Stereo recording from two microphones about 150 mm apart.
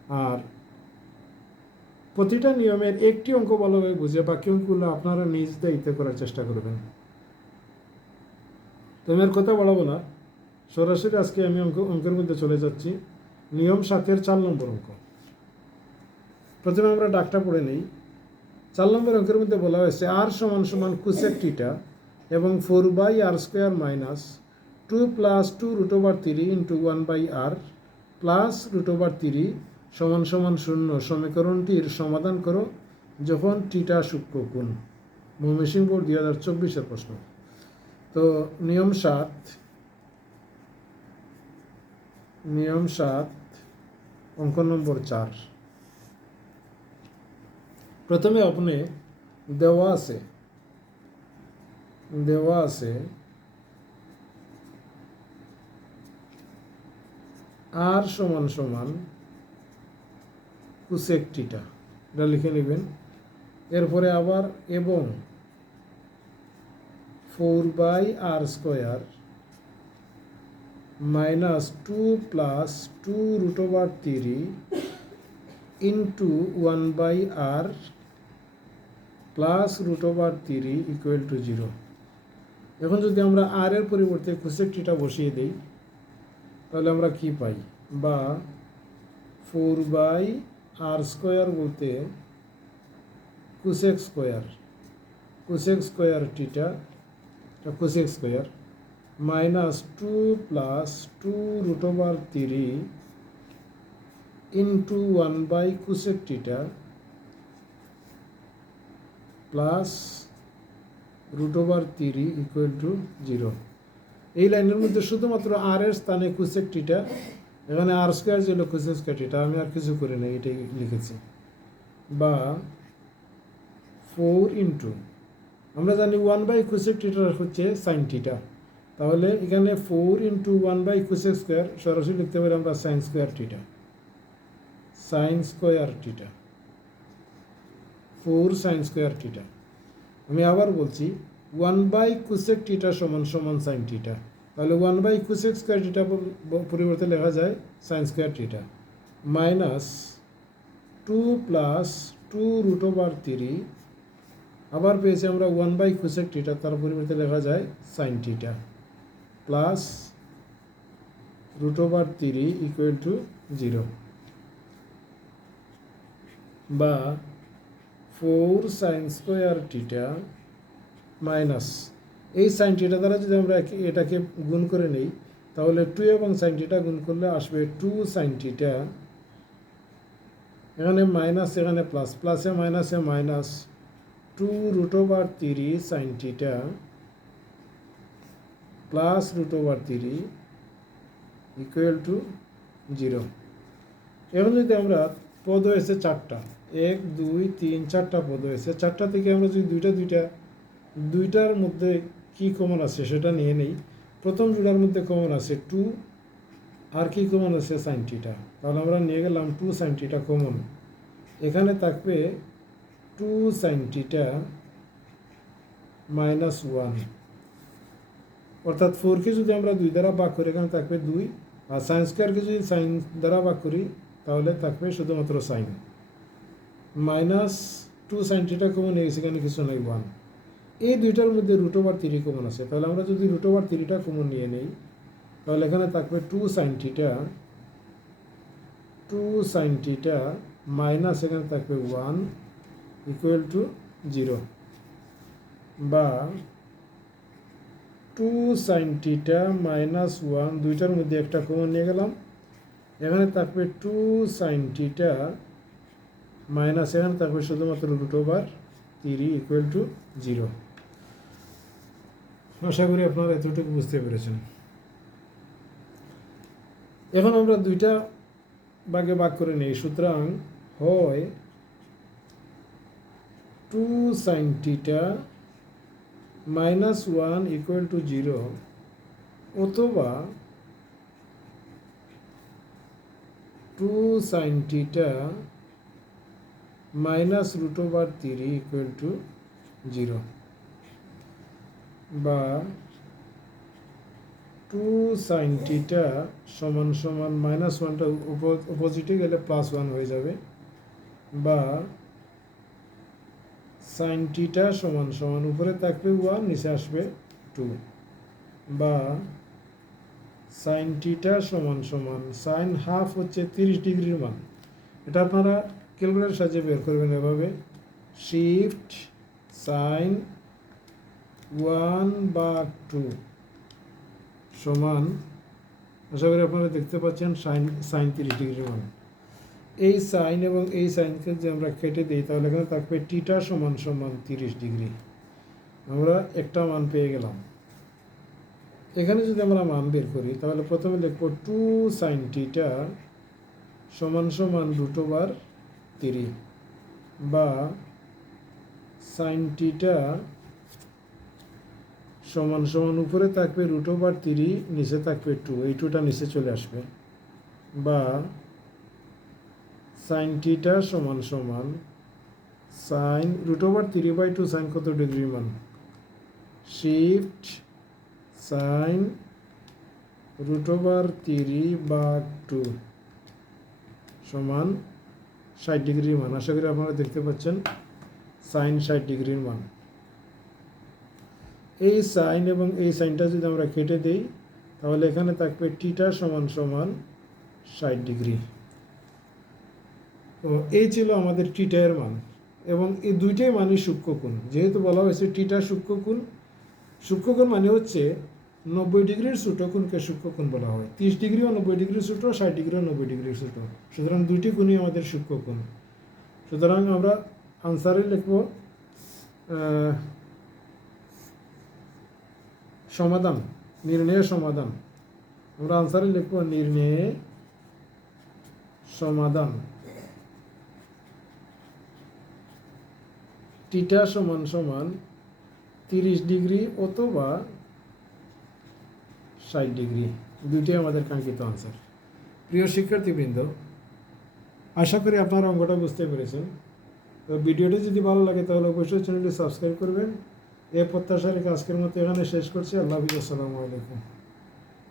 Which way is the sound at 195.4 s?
50° left (ahead or behind).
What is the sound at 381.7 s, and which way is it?
Speech, 35° left (ahead or behind).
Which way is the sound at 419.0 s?
35° left (ahead or behind).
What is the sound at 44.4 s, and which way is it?
A man's voice, 25° left (ahead or behind).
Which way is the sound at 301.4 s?
40° left (ahead or behind).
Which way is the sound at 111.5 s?
40° left (ahead or behind).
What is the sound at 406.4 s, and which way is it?
A man's voice, 45° left (ahead or behind).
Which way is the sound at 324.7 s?
40° left (ahead or behind).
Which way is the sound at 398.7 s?
50° left (ahead or behind).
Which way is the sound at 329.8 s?
45° left (ahead or behind).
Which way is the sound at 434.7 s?
65° left (ahead or behind).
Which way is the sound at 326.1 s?
45° left (ahead or behind).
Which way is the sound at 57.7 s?
30° left (ahead or behind).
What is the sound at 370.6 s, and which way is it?
A man's voice, 40° left (ahead or behind).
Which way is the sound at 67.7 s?
35° left (ahead or behind).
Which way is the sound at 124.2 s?
40° left (ahead or behind).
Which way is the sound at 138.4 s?
40° left (ahead or behind).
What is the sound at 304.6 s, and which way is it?
A man's voice, 40° left (ahead or behind).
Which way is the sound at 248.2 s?
35° left (ahead or behind).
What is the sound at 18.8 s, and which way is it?
A man's voice, 30° left (ahead or behind).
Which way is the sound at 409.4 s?
30° left (ahead or behind).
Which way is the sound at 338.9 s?
40° left (ahead or behind).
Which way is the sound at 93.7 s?
40° left (ahead or behind).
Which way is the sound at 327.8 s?
40° left (ahead or behind).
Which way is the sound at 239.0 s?
40° left (ahead or behind).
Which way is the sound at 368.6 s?
40° left (ahead or behind).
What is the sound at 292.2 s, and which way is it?
Speech, 30° left (ahead or behind).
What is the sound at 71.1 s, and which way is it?
A man's voice, 35° left (ahead or behind).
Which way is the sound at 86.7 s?
40° left (ahead or behind).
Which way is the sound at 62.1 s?
45° left (ahead or behind).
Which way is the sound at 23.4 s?
30° left (ahead or behind).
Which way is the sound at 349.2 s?
40° left (ahead or behind).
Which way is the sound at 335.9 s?
45° left (ahead or behind).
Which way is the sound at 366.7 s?
35° left (ahead or behind).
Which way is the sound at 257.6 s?
35° left (ahead or behind).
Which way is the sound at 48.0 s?
35° left (ahead or behind).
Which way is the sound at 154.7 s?
40° left (ahead or behind).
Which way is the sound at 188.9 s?
30° left (ahead or behind).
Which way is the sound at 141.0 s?
45° left (ahead or behind).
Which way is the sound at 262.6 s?
50° left (ahead or behind).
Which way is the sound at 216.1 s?
45° left (ahead or behind).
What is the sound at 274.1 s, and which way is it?
A man's voice, 40° left (ahead or behind).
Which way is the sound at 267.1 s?
40° left (ahead or behind).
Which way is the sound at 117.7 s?
45° left (ahead or behind).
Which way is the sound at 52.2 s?
30° left (ahead or behind).